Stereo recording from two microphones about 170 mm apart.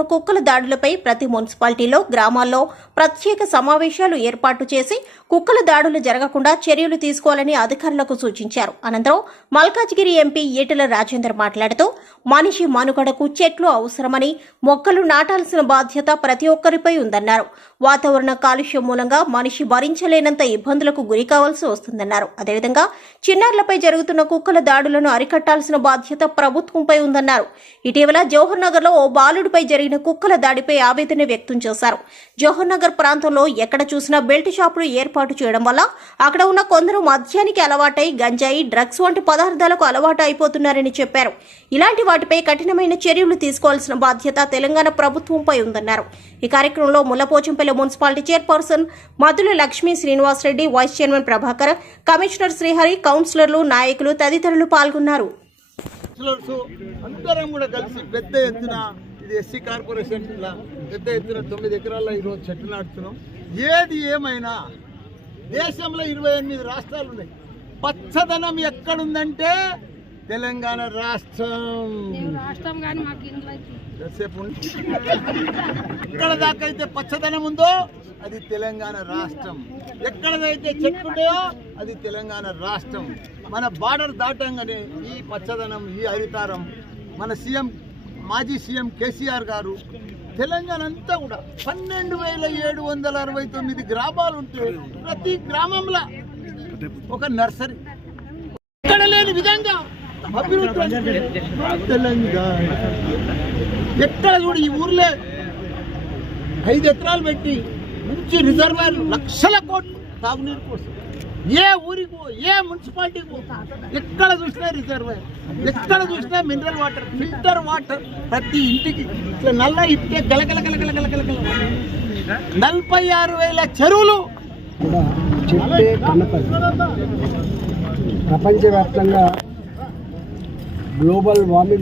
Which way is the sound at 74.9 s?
65° right (ahead or behind).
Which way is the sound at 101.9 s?
20° right (ahead or behind).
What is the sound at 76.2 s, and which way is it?
A man's voice, 30° right (ahead or behind).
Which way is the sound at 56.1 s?
30° right (ahead or behind).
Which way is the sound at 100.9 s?
15° left (ahead or behind).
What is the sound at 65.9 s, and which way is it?
A man's voice, 30° right (ahead or behind).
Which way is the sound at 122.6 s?
30° right (ahead or behind).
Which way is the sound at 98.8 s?
30° right (ahead or behind).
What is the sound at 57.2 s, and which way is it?
A man's voice, 25° right (ahead or behind).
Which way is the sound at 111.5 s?
30° right (ahead or behind).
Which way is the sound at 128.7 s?
35° right (ahead or behind).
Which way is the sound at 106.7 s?
30° right (ahead or behind).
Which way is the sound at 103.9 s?
30° right (ahead or behind).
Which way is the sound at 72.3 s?
35° left (ahead or behind).